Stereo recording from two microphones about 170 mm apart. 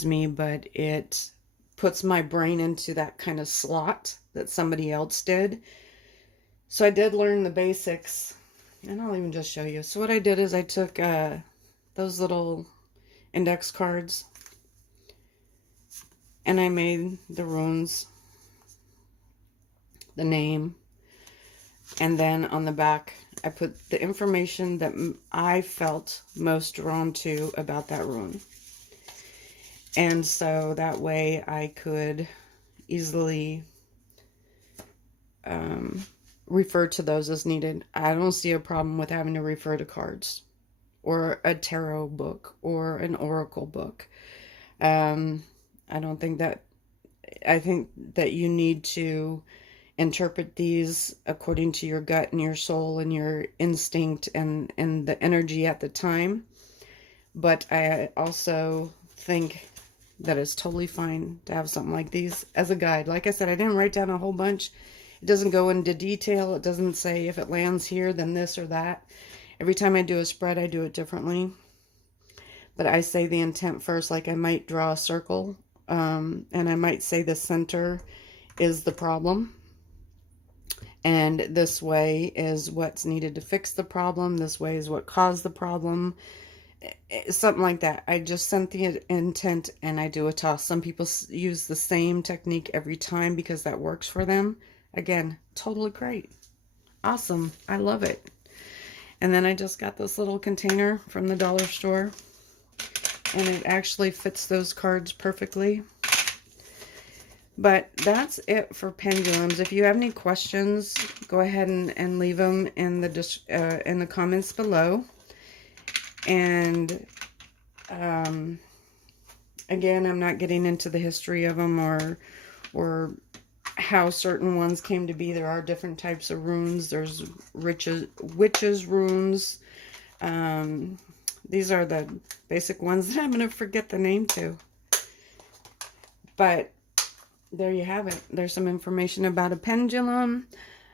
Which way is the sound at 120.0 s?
50° left (ahead or behind).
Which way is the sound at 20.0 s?
30° left (ahead or behind).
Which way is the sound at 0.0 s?
45° left (ahead or behind).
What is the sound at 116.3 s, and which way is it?
Speech, 60° left (ahead or behind).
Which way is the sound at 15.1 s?
35° left (ahead or behind).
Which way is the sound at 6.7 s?
40° left (ahead or behind).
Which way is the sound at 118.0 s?
55° left (ahead or behind).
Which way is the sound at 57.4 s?
35° left (ahead or behind).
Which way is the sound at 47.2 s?
30° left (ahead or behind).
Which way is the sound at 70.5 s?
25° left (ahead or behind).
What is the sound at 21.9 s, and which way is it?
Speech, 35° left (ahead or behind).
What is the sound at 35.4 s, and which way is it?
Speech, 45° left (ahead or behind).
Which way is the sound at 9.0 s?
45° left (ahead or behind).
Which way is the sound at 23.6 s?
30° left (ahead or behind).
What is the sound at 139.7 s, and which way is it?
Speech, 10° left (ahead or behind).